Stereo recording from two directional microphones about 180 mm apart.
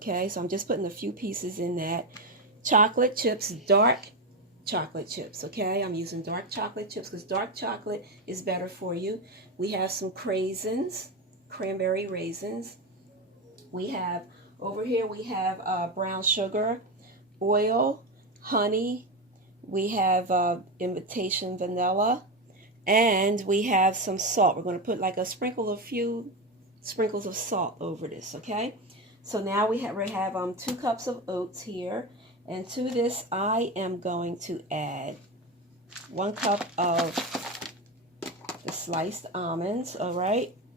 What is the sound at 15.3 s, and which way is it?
Speech, 50° right (ahead or behind).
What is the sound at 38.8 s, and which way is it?
Speech, 40° right (ahead or behind).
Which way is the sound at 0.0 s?
50° right (ahead or behind).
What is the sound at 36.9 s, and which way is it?
Speech, centre (ahead or behind).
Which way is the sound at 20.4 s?
50° right (ahead or behind).